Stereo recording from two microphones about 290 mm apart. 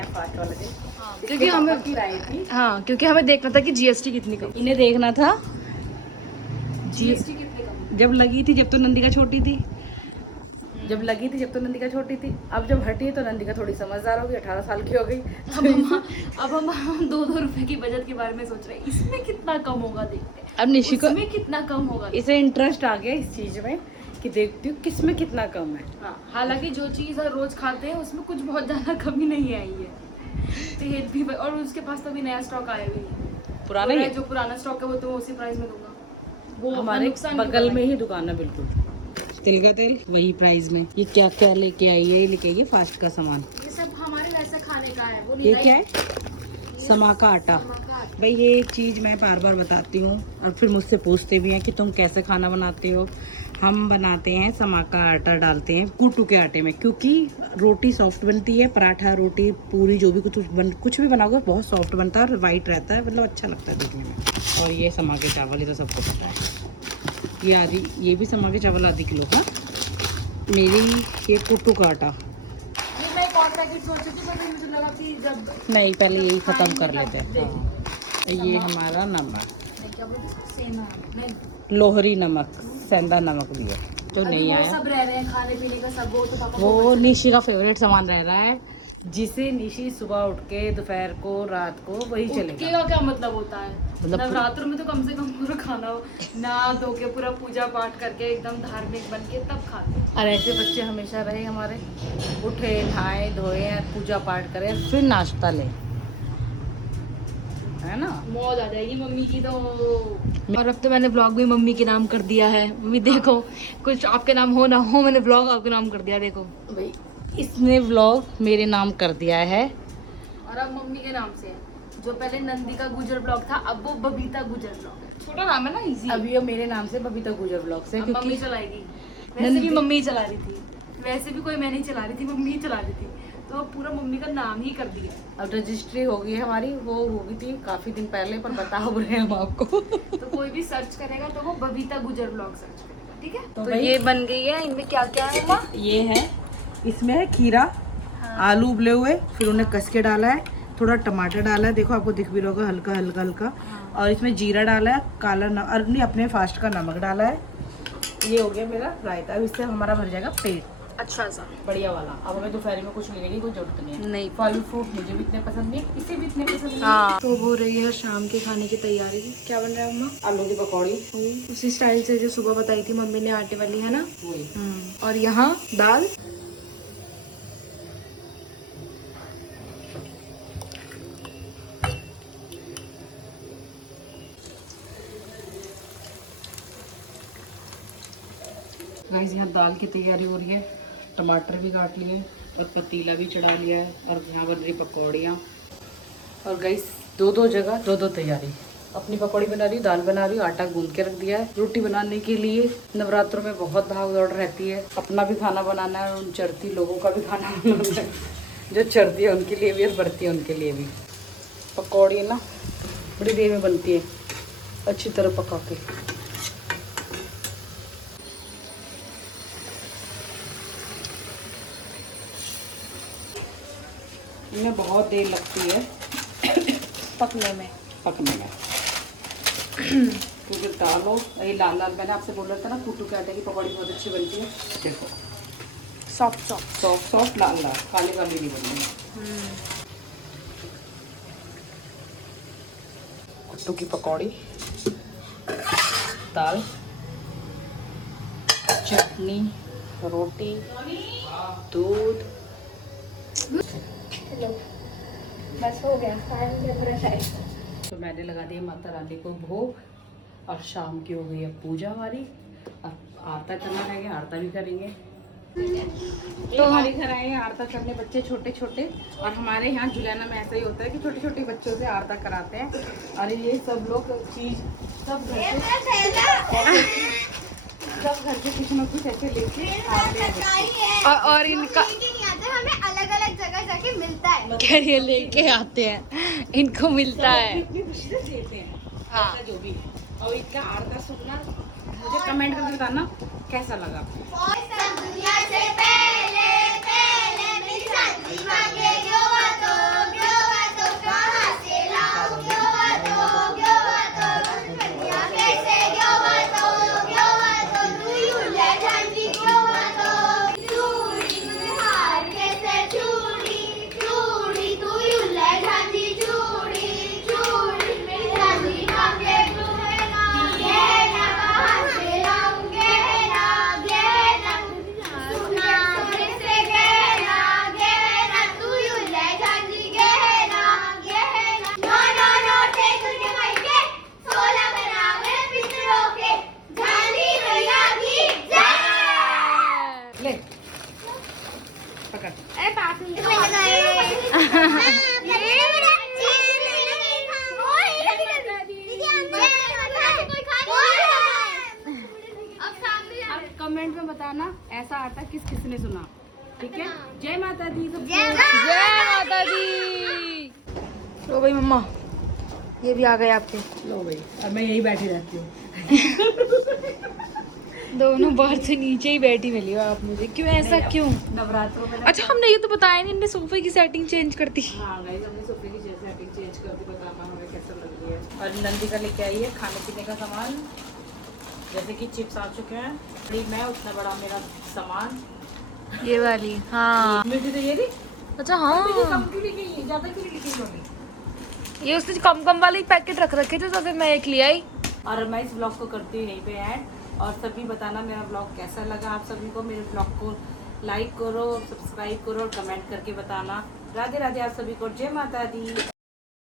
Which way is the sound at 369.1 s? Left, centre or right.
Centre.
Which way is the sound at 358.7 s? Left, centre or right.
Centre.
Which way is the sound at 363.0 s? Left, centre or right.
Centre.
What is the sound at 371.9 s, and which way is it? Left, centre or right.
A woman's voice, centre.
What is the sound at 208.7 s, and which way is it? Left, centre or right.
A woman's voice, centre.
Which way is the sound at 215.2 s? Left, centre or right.
Centre.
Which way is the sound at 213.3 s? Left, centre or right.
Centre.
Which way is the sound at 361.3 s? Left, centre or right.
Right.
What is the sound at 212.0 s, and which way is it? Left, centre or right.
Speech, centre.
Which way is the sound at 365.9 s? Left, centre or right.
Centre.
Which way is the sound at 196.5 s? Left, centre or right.
Centre.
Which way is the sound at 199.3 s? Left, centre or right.
Centre.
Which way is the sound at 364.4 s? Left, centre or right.
Left.